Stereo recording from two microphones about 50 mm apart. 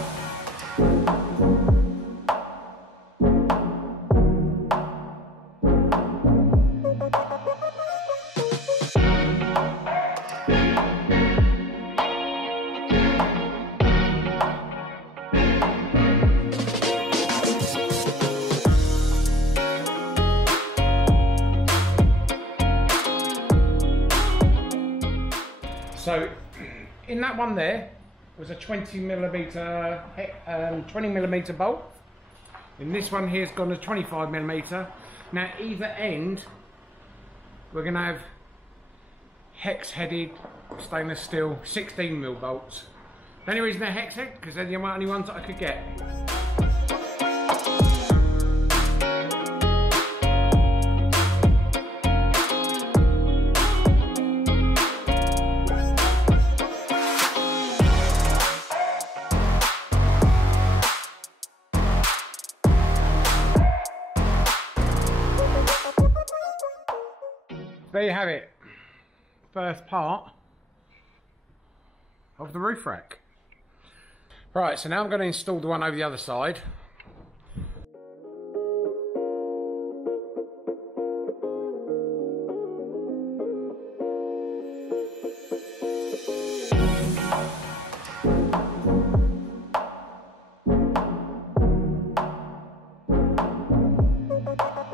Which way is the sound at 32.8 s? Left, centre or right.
Right.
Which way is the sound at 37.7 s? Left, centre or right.
Right.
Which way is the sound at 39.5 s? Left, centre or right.
Right.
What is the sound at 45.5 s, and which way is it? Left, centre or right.
Speech, centre.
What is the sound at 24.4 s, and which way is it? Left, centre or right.
Music, centre.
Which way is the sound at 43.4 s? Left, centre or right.
Right.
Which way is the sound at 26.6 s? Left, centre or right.
Centre.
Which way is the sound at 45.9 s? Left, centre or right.
Centre.